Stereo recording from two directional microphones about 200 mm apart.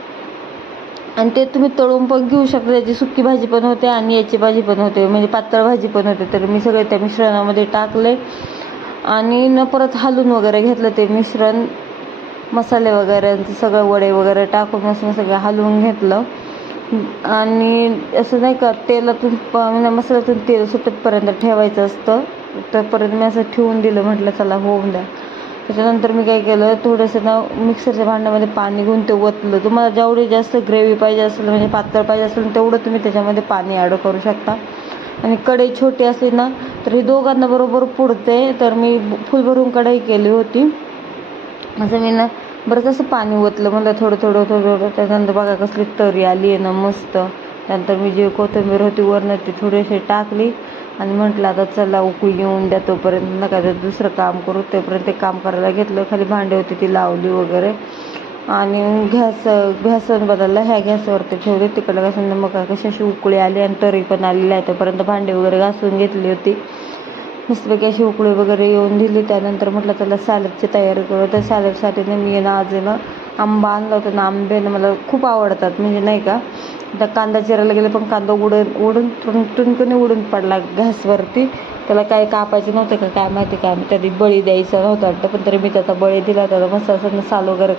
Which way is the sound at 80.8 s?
20° right (ahead or behind).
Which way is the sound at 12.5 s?
15° right (ahead or behind).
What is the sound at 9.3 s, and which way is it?
A woman's voice, 20° right (ahead or behind).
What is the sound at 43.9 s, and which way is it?
Speech, 15° right (ahead or behind).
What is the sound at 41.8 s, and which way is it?
A woman's voice, 10° right (ahead or behind).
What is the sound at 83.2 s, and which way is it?
A woman's voice, 25° right (ahead or behind).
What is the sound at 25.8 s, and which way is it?
Speech, 20° right (ahead or behind).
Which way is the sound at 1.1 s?
20° right (ahead or behind).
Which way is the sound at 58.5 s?
15° right (ahead or behind).